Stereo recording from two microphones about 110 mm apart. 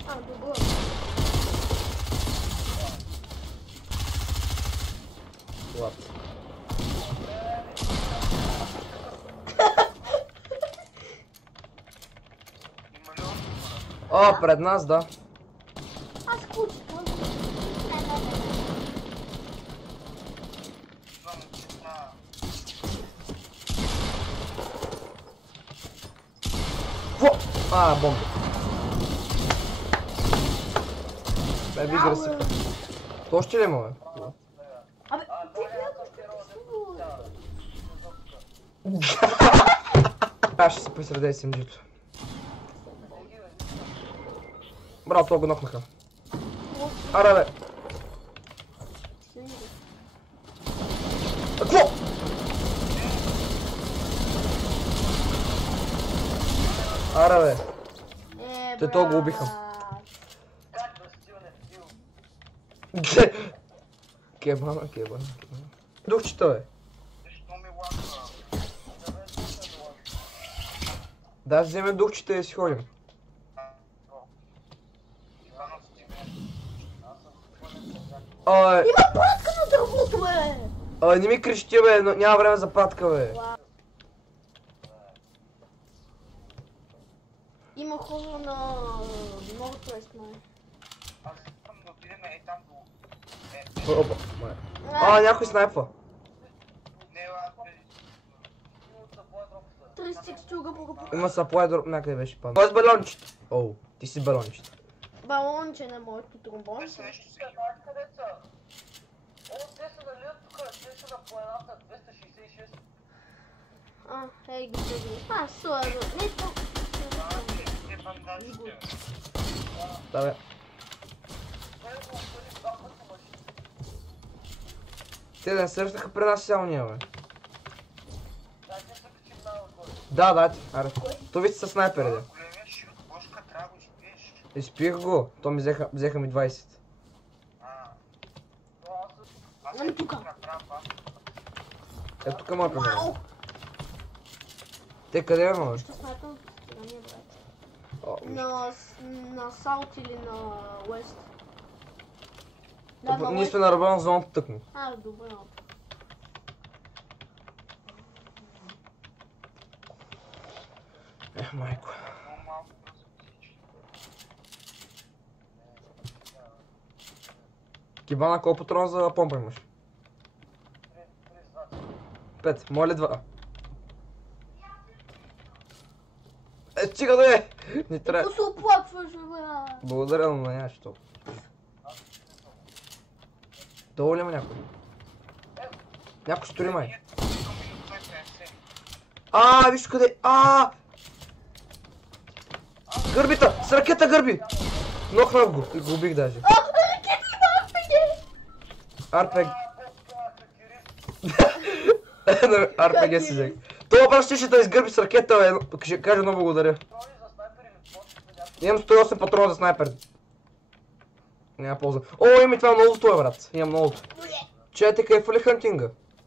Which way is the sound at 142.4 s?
5° left (ahead or behind).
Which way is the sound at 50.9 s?
Centre (ahead or behind).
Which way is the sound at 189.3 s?
Centre (ahead or behind).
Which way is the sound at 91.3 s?
15° left (ahead or behind).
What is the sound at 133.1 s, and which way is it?
Vehicle, 15° right (ahead or behind).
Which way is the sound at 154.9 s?
15° left (ahead or behind).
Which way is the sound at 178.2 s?
25° left (ahead or behind).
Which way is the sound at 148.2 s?
25° left (ahead or behind).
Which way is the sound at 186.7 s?
10° right (ahead or behind).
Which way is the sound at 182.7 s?
Centre (ahead or behind).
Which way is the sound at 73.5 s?
15° right (ahead or behind).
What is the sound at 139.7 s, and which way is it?
Speech, 25° left (ahead or behind).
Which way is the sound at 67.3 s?
15° right (ahead or behind).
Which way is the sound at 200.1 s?
Centre (ahead or behind).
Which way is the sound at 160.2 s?
5° left (ahead or behind).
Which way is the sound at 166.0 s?
Centre (ahead or behind).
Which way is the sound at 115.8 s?
Centre (ahead or behind).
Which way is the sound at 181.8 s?
Centre (ahead or behind).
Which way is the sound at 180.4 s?
10° left (ahead or behind).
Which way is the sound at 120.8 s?
Centre (ahead or behind).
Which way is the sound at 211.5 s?
Centre (ahead or behind).